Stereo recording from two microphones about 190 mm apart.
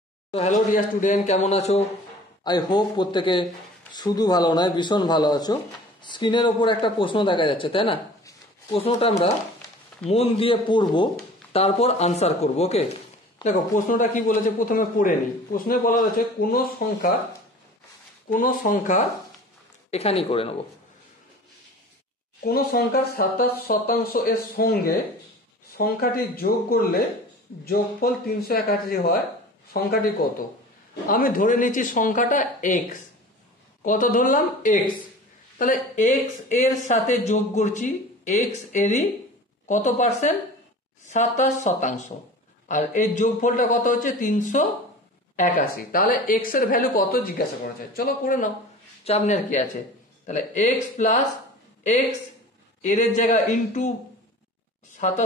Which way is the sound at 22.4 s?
50° left (ahead or behind).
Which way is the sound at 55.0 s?
40° left (ahead or behind).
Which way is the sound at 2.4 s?
20° left (ahead or behind).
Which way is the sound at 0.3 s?
35° left (ahead or behind).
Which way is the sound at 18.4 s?
45° left (ahead or behind).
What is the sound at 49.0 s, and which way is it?
Speech, 35° left (ahead or behind).